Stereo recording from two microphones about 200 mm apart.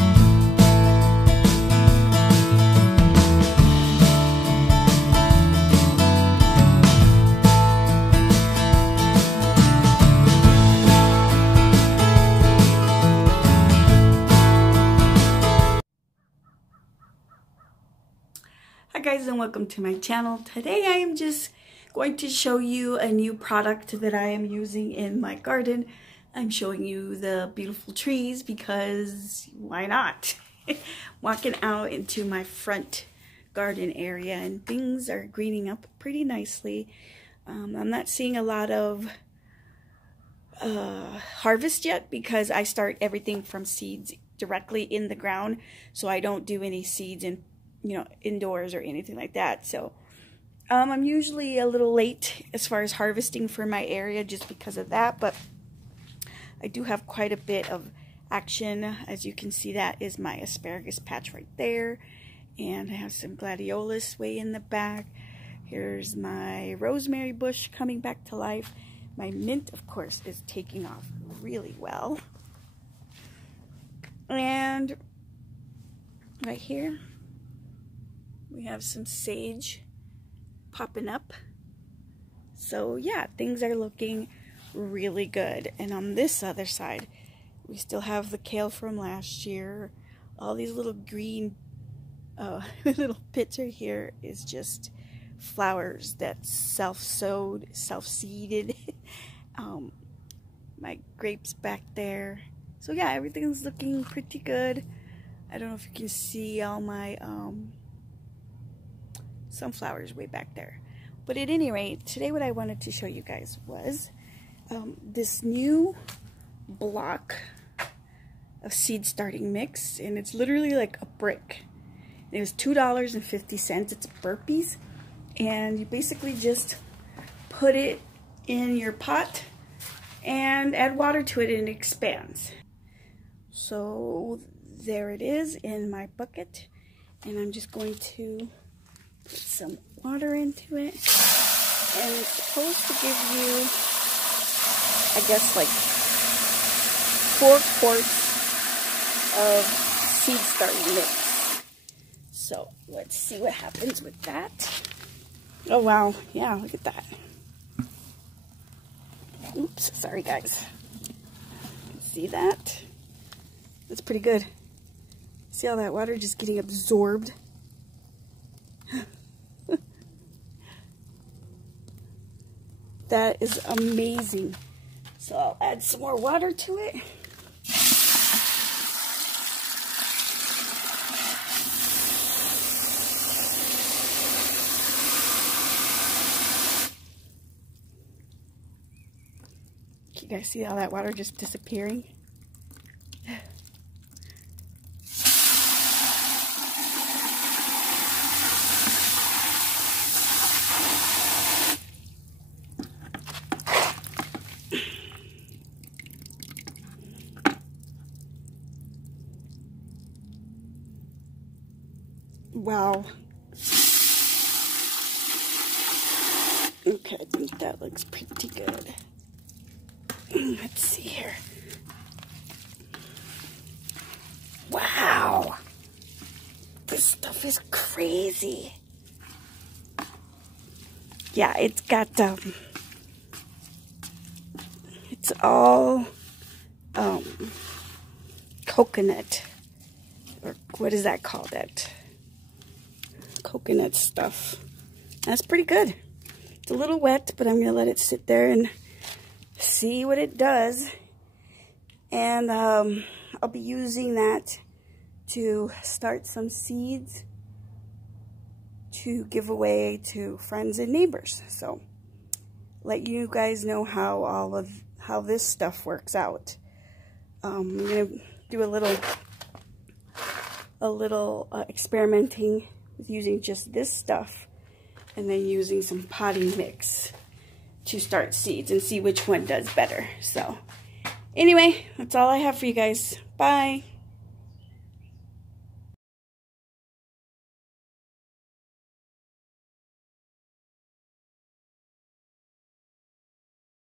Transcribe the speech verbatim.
Hi guys, and welcome to my channel. Today I am just going to show you a new product that I am using in my garden. I'm showing you the beautiful trees because why not? Walking out into my front garden area and things are greening up pretty nicely. Um, I'm not seeing a lot of uh, harvest yet because I start everything from seeds directly in the ground, so I don't do any seeds in you know, indoors or anything like that. So um, I'm usually a little late as far as harvesting for my area just because of that, but I do have quite a bit of action. As you can see, that is my asparagus patch right there, and I have some gladiolus way in the back. Here's my rosemary bush coming back to life. My mint, of course, is taking off really well. And right here we have some sage popping up. So yeah, things are looking really good. And on this other side, we still have the kale from last year. All these little green uh, little picture here is just flowers that self-sowed, self-seeded. um, my grapes back there. So yeah, everything's looking pretty good. I don't know if you can see all my um, sunflowers way back there, but at any rate, today what I wanted to show you guys was um, this new block of seed starting mix, and it's literally like a brick. It was two dollars and fifty cents. It's burpees, and you basically just put it in your pot and add water to it and it expands. So there it is in my bucket, and I'm just going to put some water into it, and it's supposed to give you, I guess, like four quarts of seed starting mix. So let's see what happens with that. Oh wow, yeah, look at that. Oops, sorry guys. See that? That's pretty good. See all that water just getting absorbed? That is amazing. So I'll add some more water to it. Can you guys see all that water just disappearing? Wow. Okay, I think that looks pretty good. Let's see here. Wow. This stuff is crazy. Yeah, it's got, um, it's all, um, coconut. Or what is that called? That coconut stuff. That's pretty good. It's a little wet, but I'm gonna let it sit there and see what it does. And um, I'll be using that to start some seeds to give away to friends and neighbors. So let you guys know how all of how this stuff works out. Um, I'm gonna do a little a little uh, experimenting with using just this stuff and then using some potting mix to start seeds and see which one does better. So anyway, that's all I have for you guys. Bye.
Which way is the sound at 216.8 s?
25° right (ahead or behind).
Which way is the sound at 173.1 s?
15° right (ahead or behind).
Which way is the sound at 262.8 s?
15° right (ahead or behind).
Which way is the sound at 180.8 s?
Centre (ahead or behind).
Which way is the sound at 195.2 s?
Centre (ahead or behind).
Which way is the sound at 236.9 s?
Centre (ahead or behind).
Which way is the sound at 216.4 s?
5° right (ahead or behind).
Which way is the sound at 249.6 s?
10° right (ahead or behind).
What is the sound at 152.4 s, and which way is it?
Speech, 25° right (ahead or behind).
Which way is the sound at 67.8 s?
10° left (ahead or behind).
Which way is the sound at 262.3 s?
15° right (ahead or behind).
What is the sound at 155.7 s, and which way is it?
Speech, 25° right (ahead or behind).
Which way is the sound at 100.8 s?
Centre (ahead or behind).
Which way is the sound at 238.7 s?
Centre (ahead or behind).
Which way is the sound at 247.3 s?
20° right (ahead or behind).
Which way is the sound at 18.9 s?
Centre (ahead or behind).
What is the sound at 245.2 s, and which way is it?
Speech, 15° right (ahead or behind).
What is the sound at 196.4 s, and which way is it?
Toilet flush, 10° right (ahead or behind).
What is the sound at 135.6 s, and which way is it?
A woman's voice, centre (ahead or behind).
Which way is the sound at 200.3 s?
10° left (ahead or behind).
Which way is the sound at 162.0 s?
5° right (ahead or behind).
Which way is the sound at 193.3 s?
5° right (ahead or behind).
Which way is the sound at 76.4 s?
5° left (ahead or behind).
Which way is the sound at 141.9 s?
5° right (ahead or behind).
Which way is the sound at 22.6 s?
Centre (ahead or behind).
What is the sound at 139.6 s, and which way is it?
Speech, 30° right (ahead or behind).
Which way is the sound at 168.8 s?
15° right (ahead or behind).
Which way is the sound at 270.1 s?
5° right (ahead or behind).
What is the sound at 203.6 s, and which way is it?
Dog, 15° right (ahead or behind).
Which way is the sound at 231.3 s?
5° right (ahead or behind).